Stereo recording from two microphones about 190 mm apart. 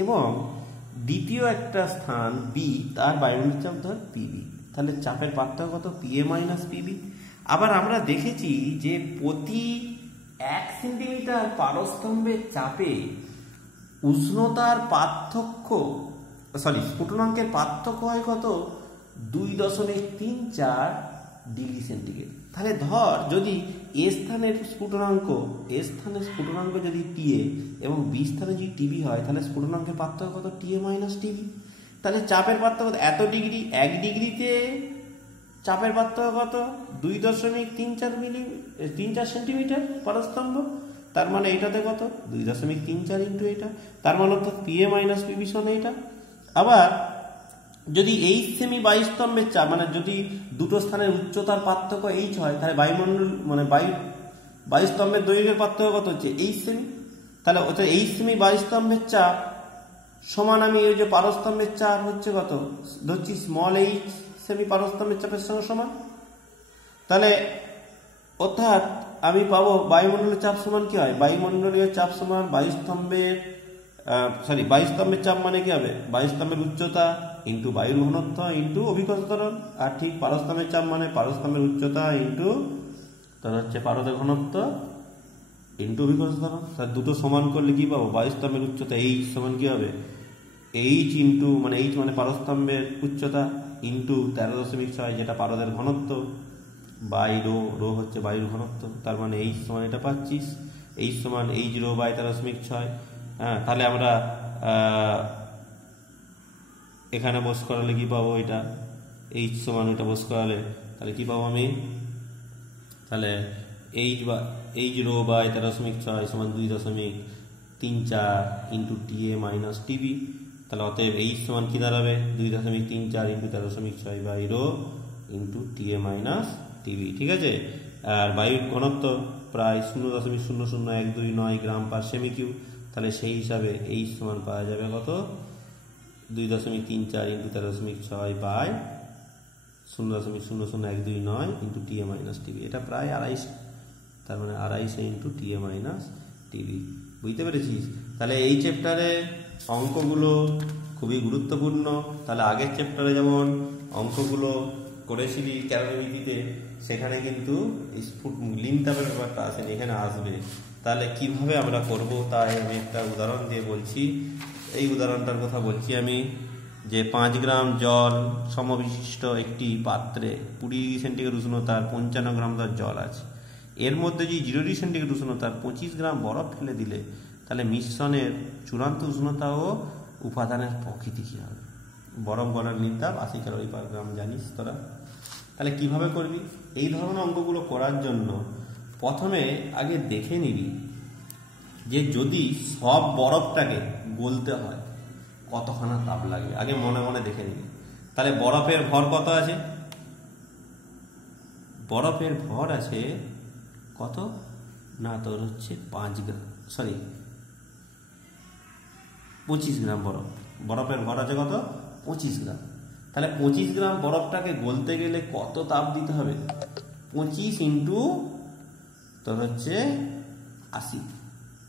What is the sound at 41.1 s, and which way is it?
A woman's voice, 20° left (ahead or behind).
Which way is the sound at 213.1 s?
25° left (ahead or behind).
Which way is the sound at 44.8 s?
20° left (ahead or behind).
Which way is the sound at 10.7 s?
10° right (ahead or behind).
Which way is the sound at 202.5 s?
25° left (ahead or behind).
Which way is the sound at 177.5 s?
20° left (ahead or behind).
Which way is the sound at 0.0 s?
15° left (ahead or behind).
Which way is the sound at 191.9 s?
25° left (ahead or behind).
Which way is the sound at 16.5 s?
15° left (ahead or behind).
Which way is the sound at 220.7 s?
20° left (ahead or behind).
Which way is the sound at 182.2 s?
15° left (ahead or behind).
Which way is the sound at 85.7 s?
20° left (ahead or behind).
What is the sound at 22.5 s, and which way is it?
A woman's voice, 20° left (ahead or behind).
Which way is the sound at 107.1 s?
25° left (ahead or behind).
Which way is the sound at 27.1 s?
15° left (ahead or behind).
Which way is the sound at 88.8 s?
20° left (ahead or behind).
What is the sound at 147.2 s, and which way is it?
A man's voice, 20° left (ahead or behind).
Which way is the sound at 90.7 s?
20° left (ahead or behind).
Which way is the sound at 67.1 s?
20° left (ahead or behind).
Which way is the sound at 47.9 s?
20° left (ahead or behind).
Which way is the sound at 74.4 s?
25° left (ahead or behind).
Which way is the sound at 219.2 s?
20° left (ahead or behind).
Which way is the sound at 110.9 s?
25° left (ahead or behind).